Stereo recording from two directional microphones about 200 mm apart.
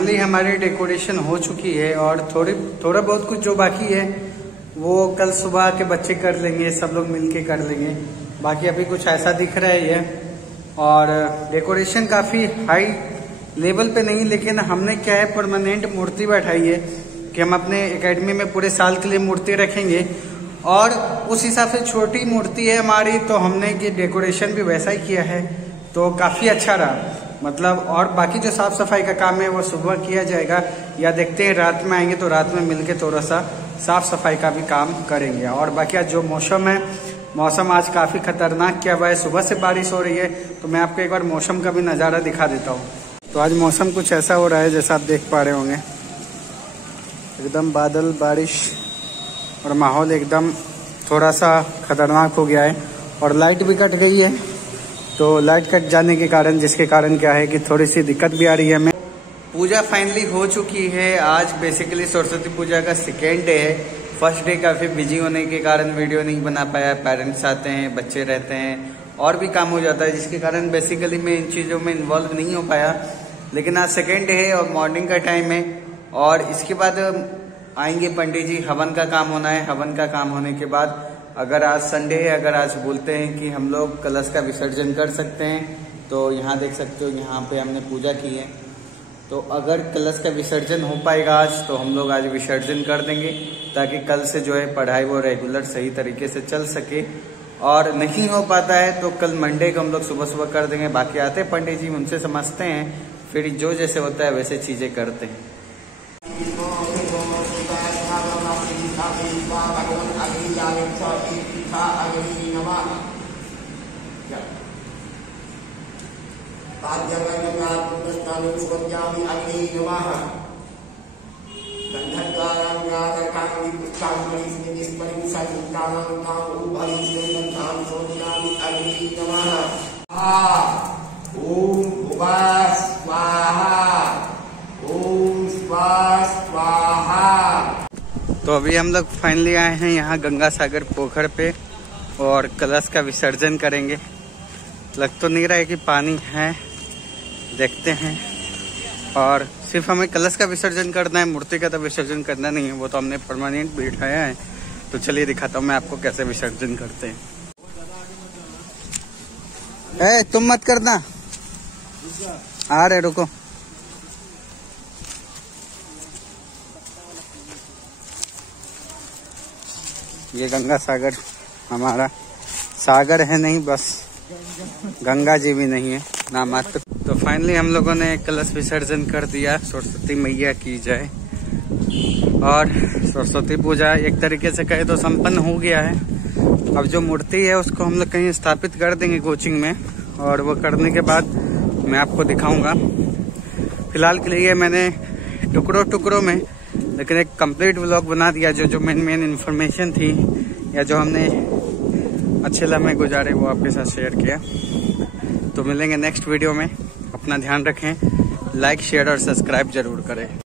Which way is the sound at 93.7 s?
15° right (ahead or behind).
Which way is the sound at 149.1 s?
5° left (ahead or behind).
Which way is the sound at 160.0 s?
20° left (ahead or behind).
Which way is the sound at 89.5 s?
30° right (ahead or behind).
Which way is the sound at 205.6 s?
5° left (ahead or behind).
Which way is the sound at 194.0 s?
10° left (ahead or behind).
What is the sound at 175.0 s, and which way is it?
Speech, 15° left (ahead or behind).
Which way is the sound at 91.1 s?
10° right (ahead or behind).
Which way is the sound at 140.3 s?
5° left (ahead or behind).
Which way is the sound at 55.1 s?
10° left (ahead or behind).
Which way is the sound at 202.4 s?
10° left (ahead or behind).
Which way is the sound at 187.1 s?
10° left (ahead or behind).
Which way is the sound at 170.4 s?
15° left (ahead or behind).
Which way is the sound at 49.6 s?
5° left (ahead or behind).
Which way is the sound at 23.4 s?
Centre (ahead or behind).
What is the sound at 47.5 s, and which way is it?
A man's voice, 15° left (ahead or behind).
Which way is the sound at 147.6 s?
5° left (ahead or behind).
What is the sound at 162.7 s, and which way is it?
Speech, 15° left (ahead or behind).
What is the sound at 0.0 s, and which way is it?
A man's voice, 5° left (ahead or behind).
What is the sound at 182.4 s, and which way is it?
Speech, 5° left (ahead or behind).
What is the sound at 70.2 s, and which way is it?
A man's voice, centre (ahead or behind).